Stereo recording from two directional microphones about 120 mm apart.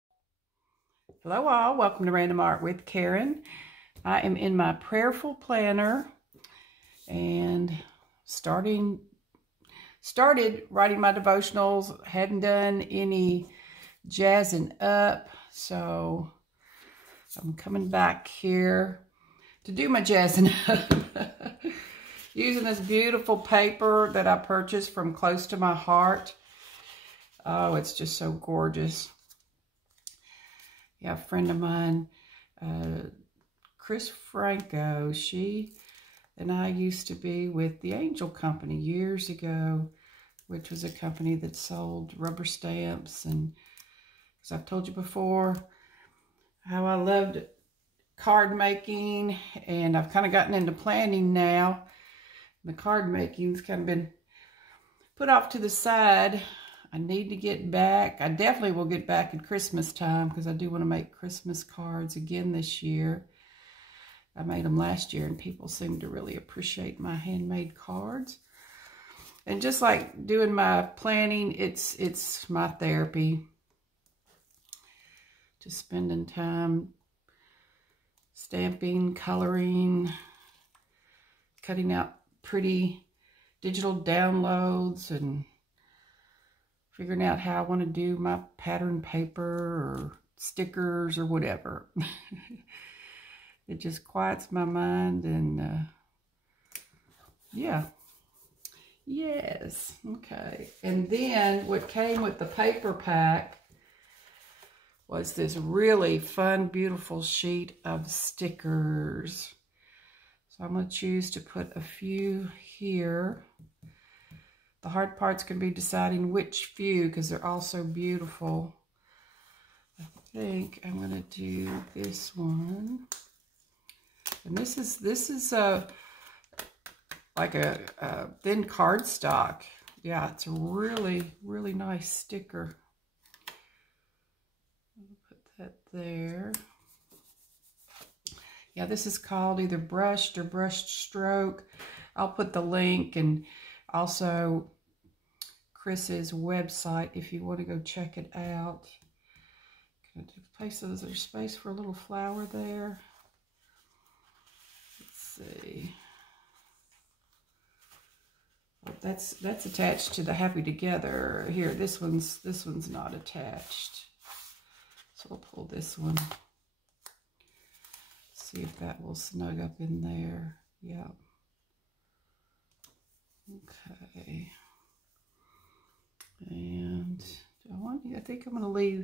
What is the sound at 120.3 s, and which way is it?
Speech, 20° right (ahead or behind).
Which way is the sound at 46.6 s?
25° right (ahead or behind).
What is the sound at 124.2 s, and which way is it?
Speech, 30° right (ahead or behind).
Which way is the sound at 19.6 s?
40° right (ahead or behind).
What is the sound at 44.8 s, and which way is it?
Speech, 35° right (ahead or behind).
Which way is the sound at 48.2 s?
40° right (ahead or behind).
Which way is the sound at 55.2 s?
30° right (ahead or behind).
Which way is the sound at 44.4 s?
35° right (ahead or behind).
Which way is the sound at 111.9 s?
15° right (ahead or behind).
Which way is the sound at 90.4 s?
15° right (ahead or behind).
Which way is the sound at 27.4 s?
35° right (ahead or behind).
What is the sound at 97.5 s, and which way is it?
Speech, 20° right (ahead or behind).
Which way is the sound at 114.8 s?
25° right (ahead or behind).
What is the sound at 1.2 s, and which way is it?
Speech, 25° right (ahead or behind).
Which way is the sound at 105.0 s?
30° right (ahead or behind).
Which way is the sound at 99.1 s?
30° right (ahead or behind).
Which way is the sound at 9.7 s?
35° right (ahead or behind).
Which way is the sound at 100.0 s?
50° right (ahead or behind).